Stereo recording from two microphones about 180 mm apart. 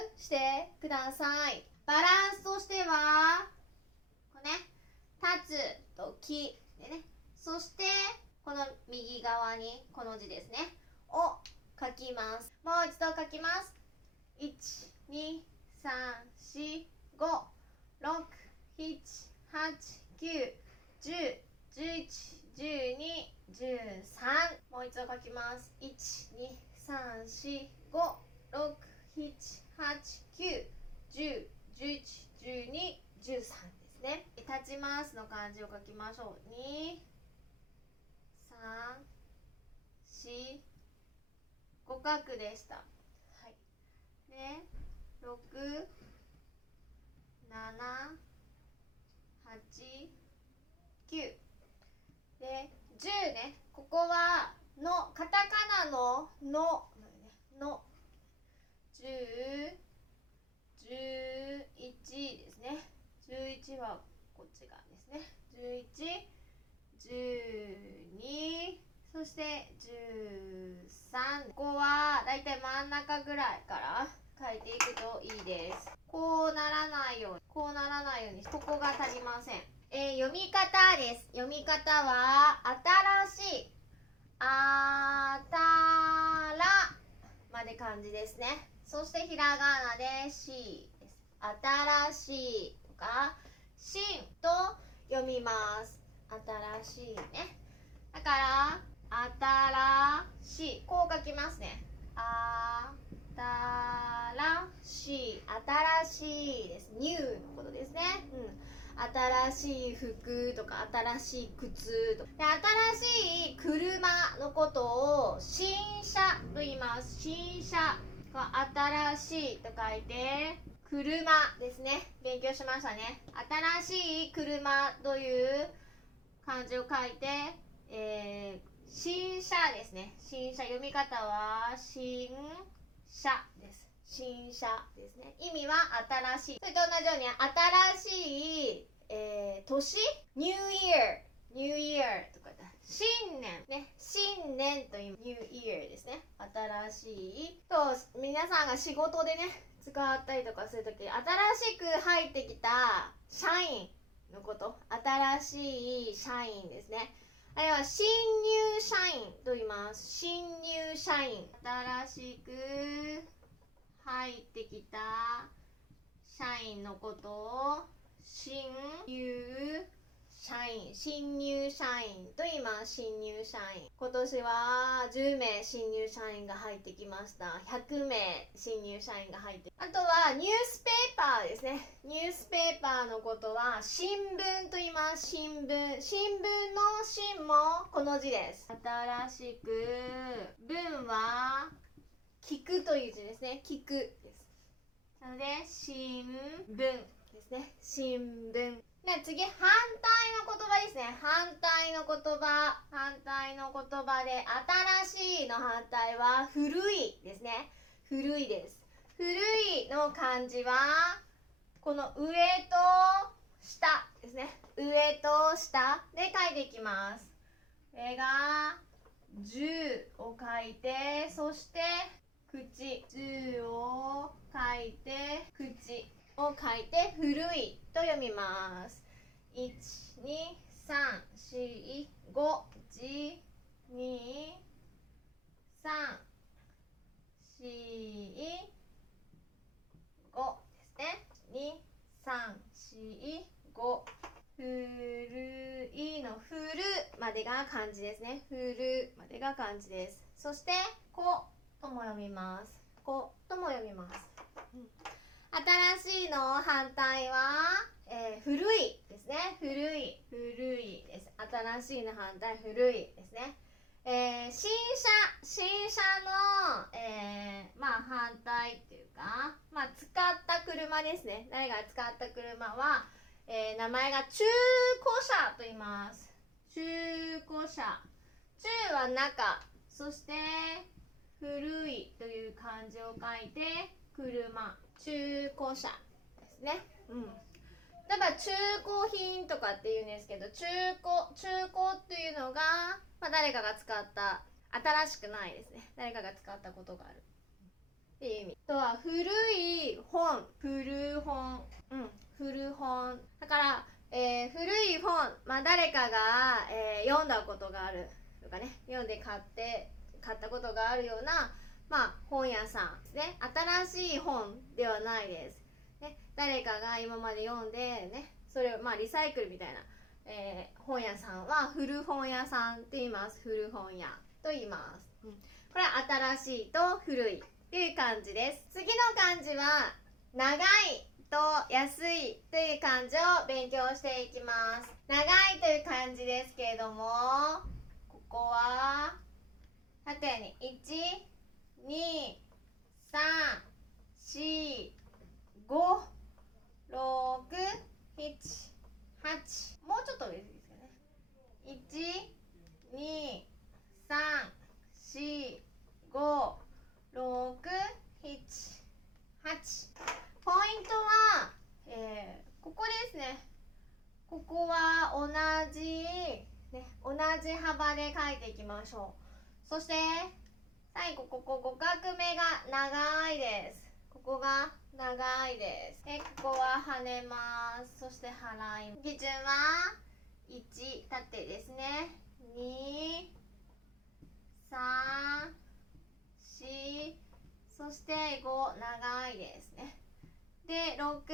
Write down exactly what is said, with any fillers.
してください。バランスとしてはこうね、立つと木でね、そしてこの右側にこの字ですねを書きます。もう一度書きます。いち、に、さん、よん、ご、ろく、なな、はち、きゅう、じゅう、じゅういち、じゅうに、じゅうさん。もう一度書きます。いち、に、さん、よん、ご、ろく、なな、はち、きゅう、じゅう、じゅういち、じゅうに、じゅうさんですね。立ちますの漢字を書きましょう。に、さん、よん、ご角でした。はい。ね、ろく、なな、はち、きゅう。で、じゅうね。ここは、の、カタカナの、の、の、じゅう、じゅういちですね。じゅういちはこっち側ですね。じゅういち、じゅうに、そしてじゅうさん。ここはだいたい真ん中ぐらいから書いていくといいです。こうならないように、こうならないように、ここが足りません。えー、読み方です。読み方は、新しい、あたらまで漢字ですね。そしてひらがなでしです。新しいとか、しんと読みます。新しいね。だから、新しい。こう書きますね。あたらしい。新しいです。ニューのことですね。うん。新しい服とか、新しい靴とか。で、新しい車のことを新車と言います。新車。新しいと書いて、車ですね。勉強しましたね。新しい車という漢字を書いて、えー、新車ですね。新車。読み方は、新車です。新車ですね。意味は新しい。それと同じように、新しい、えー、年 New Year New Year とか新年ね、新年という New Year ですね。新しいと、皆さんが仕事でね使ったりとかするとき、新しく入ってきた社員のこと、新しい社員ですね。あるいは新入社員と言います。新入社員、新しく入ってきた社員のことを新入社員、新入社員と言います。新入社員。今年はじゅうめい新入社員が入ってきました。ひゃくめい新入社員が入って。あとはニュースペーパーですね。ニュースペーパーのことは新聞と言います。新聞。新聞の新もこの字です。新しく、文は聞くという字ですね。聞くです。なので、新聞ですね。新聞。で、次、反対の言葉ですね。反対の言葉。反対の言葉で、新しいの反対は古いですね。古いです。古いの漢字は、 この上と下ですね。上と下で書いていきます。上がじゅうを書いて、そして口、じゅうを書いて、口を書いて、古いと読みます。いち、に、さん、し、ご、じ、に、さん、し、ごですね。に、さん、し、ご。古いのふるまでが漢字ですね。ふるまでが漢字です。そしてことも読みます。ことも読みます。うん、新しいの反対は、えー、古いですね。古い古いです。新しいの反対古いですね。えー、新車新車の、えー、まあ反対っていうか、まあ使った車ですね。誰が使った車は、えー、名前が中古車と言います。中古車。中は中、そして古いという漢字を書いて車。中古車ですね。うん。だから中古品とかって言うんですけど、中古中古っていうのが、まあ、誰かが使った新しくないですね。誰かが使ったことがあるっていう意味。あとは古い本、古本。うん。古本だから、えー、古い本、まあ、誰かが、えー、読んだことがあるとかね、読んで買って買ったことがあるような、まあ、本屋さんですね。新しい本ではないです、ね、誰かが今まで読んでね、それをまあリサイクルみたいな、えー、本屋さんは古本屋さんって言います。古本屋と言います、うん、これは新しいと古いっていう漢字です。次の漢字は長いと安いという漢字を勉強していきます。長いという漢字ですけれども、ここは縦にいち、に、さん、し、ご、ろく、なな、はち、もうちょっと上ですかね。いち、に、さん、し、ご、ろく、なな、はち。ポイントは、えー、ここですね。ここは同じ、ね、同じ幅で書いていきましょう。そして最後ここご画目が長いです。ここが長いです。でここは跳ねます。そして払い。基準はいち縦ですね。に、さん、し、そしてご長いですね。でろく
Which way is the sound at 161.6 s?
5° left (ahead or behind).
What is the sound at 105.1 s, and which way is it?
A child's voice, 20° left (ahead or behind).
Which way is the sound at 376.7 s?
10° left (ahead or behind).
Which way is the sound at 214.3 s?
10° left (ahead or behind).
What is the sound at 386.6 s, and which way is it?
A woman's voice, 10° left (ahead or behind).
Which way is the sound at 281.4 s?
10° right (ahead or behind).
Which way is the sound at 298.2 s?
10° left (ahead or behind).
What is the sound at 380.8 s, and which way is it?
A woman's voice, 15° left (ahead or behind).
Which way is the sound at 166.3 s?
5° left (ahead or behind).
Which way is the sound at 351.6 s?
Centre (ahead or behind).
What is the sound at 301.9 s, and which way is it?
A child's voice, 15° left (ahead or behind).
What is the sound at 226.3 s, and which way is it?
A woman's voice, 25° left (ahead or behind).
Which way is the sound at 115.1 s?
20° left (ahead or behind).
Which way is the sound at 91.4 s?
15° left (ahead or behind).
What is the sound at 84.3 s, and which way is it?
Child singing, centre (ahead or behind).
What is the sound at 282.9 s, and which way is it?
Child singing, 10° right (ahead or behind).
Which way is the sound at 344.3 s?
10° left (ahead or behind).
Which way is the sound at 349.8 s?
10° left (ahead or behind).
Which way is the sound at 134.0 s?
20° left (ahead or behind).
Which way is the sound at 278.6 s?
5° right (ahead or behind).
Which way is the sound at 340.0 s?
10° left (ahead or behind).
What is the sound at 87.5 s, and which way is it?
A child's voice, 10° left (ahead or behind).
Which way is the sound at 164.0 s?
5° left (ahead or behind).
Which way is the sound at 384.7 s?
10° left (ahead or behind).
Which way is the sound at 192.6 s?
5° left (ahead or behind).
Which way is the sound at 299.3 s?
20° left (ahead or behind).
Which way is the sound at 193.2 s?
20° left (ahead or behind).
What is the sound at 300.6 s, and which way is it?
Speech, 10° right (ahead or behind).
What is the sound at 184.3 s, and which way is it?
Child singing, 10° left (ahead or behind).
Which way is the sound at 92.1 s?
20° left (ahead or behind).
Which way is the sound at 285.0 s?
5° left (ahead or behind).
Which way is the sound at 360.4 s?
15° left (ahead or behind).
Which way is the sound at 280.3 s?
10° right (ahead or behind).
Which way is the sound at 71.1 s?
10° left (ahead or behind).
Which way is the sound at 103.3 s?
10° left (ahead or behind).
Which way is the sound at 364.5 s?
5° left (ahead or behind).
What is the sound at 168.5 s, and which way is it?
Child singing, 10° left (ahead or behind).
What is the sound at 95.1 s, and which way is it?
A child's voice, 15° left (ahead or behind).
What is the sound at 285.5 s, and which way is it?
A woman's voice, 20° left (ahead or behind).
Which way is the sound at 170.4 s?
25° left (ahead or behind).